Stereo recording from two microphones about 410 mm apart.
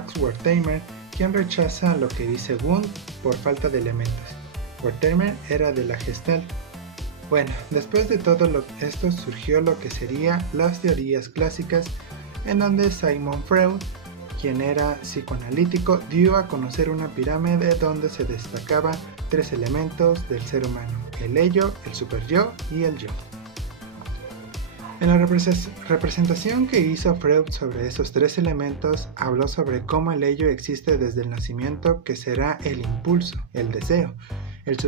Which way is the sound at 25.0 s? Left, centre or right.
Right.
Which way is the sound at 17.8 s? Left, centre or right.
Right.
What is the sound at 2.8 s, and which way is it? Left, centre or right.
Speech, centre.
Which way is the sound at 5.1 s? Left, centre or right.
Right.